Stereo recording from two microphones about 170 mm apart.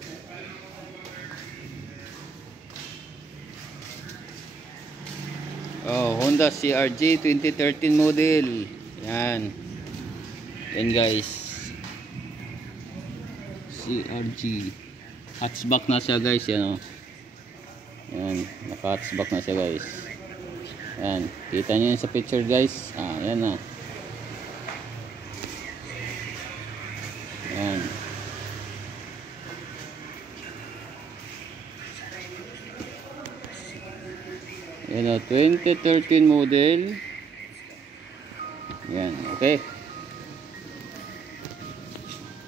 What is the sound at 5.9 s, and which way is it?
Speech, 15° left (ahead or behind).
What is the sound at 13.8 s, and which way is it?
Speech, 50° left (ahead or behind).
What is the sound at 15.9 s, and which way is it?
Speech, 40° left (ahead or behind).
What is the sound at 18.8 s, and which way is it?
Speech, 10° right (ahead or behind).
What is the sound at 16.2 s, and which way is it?
Speech, 15° left (ahead or behind).